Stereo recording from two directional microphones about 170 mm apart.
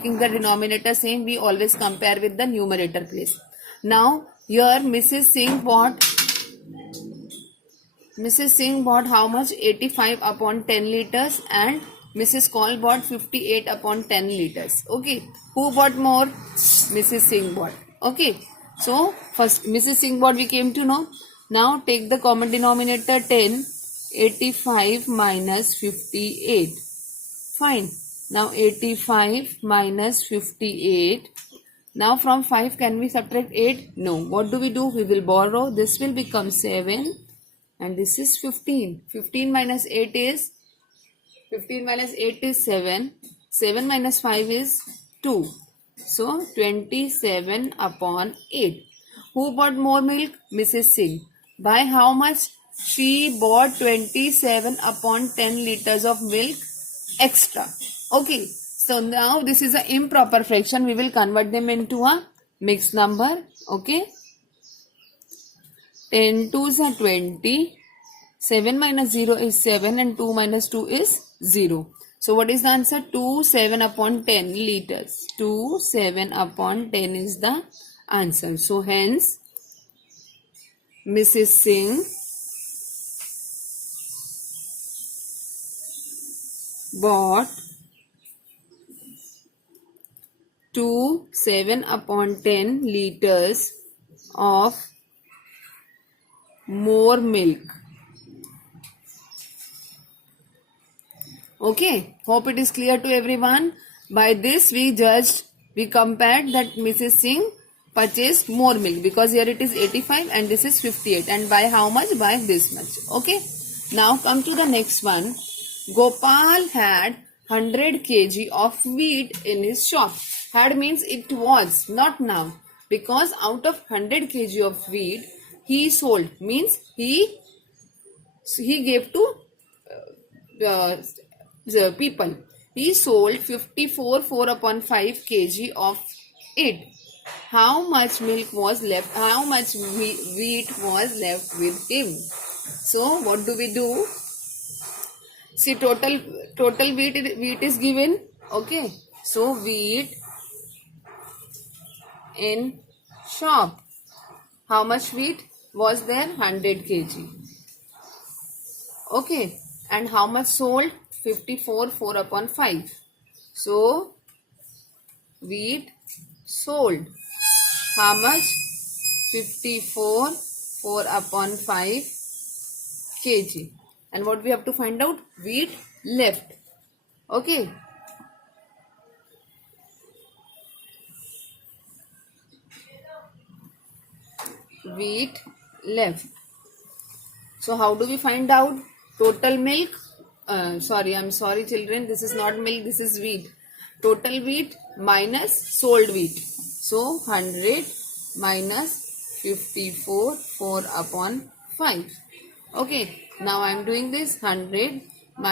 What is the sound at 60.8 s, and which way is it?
A woman's voice, 15° left (ahead or behind).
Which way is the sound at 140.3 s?
50° left (ahead or behind).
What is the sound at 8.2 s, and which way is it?
A woman's voice, 45° left (ahead or behind).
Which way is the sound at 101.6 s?
45° left (ahead or behind).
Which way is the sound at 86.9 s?
40° left (ahead or behind).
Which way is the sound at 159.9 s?
30° left (ahead or behind).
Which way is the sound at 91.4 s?
40° left (ahead or behind).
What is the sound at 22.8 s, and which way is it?
A woman's voice, 35° left (ahead or behind).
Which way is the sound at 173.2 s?
25° left (ahead or behind).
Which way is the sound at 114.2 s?
40° left (ahead or behind).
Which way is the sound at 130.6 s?
45° left (ahead or behind).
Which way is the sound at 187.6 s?
25° left (ahead or behind).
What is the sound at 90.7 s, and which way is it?
A woman's voice, 35° left (ahead or behind).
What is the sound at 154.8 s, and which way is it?
A woman's voice, 20° left (ahead or behind).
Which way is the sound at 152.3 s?
20° left (ahead or behind).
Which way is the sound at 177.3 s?
20° left (ahead or behind).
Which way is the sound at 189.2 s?
50° left (ahead or behind).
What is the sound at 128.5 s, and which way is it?
Speech, 45° left (ahead or behind).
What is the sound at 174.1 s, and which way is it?
Speech, 40° left (ahead or behind).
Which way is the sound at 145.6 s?
45° left (ahead or behind).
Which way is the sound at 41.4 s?
30° left (ahead or behind).